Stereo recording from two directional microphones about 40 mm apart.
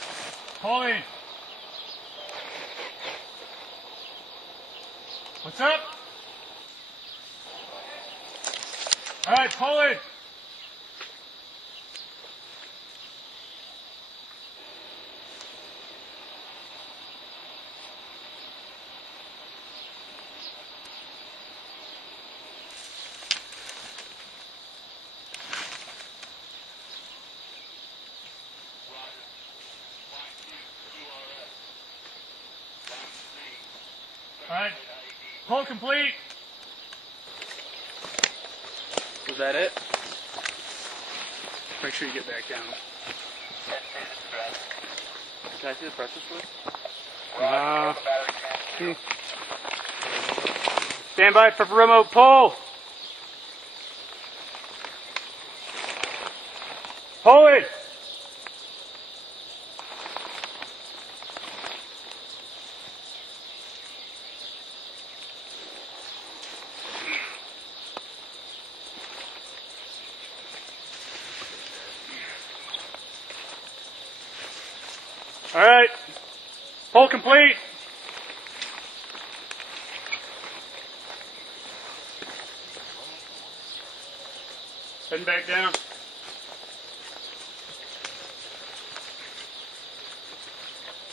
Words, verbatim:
Point. What's up? All right, pull it. All right, pull complete. Was that it? Make sure you get back down. Can I see the pressure switch? Uh, hmm. Stand by for remote pull. Pull it. All right, pull complete. Heading back down.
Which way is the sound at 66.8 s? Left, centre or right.
Right.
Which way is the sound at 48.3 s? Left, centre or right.
Right.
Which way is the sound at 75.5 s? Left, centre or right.
Right.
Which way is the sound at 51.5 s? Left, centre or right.
Right.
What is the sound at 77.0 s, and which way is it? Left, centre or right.
A man's voice, right.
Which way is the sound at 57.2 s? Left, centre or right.
Right.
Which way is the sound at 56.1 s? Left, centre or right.
Right.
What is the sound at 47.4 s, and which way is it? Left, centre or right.
A man's voice, right.